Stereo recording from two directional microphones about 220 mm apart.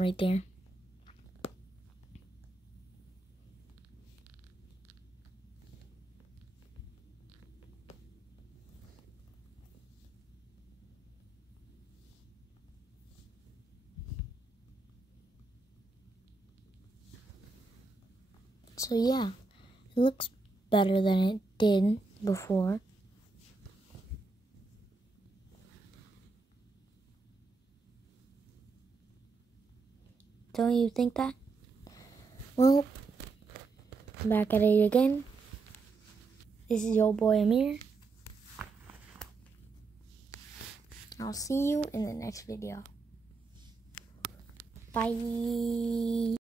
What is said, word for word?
right there. So yeah, it looks better than it did before. Don't you think that? Well, back at it again. This is your boy Amir. I'll see you in the next video. Bye.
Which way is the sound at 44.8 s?
5° left (ahead or behind).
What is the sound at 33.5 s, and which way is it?
Tearing, 45° right (ahead or behind).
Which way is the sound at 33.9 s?
45° right (ahead or behind).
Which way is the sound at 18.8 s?
15° left (ahead or behind).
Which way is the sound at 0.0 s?
25° left (ahead or behind).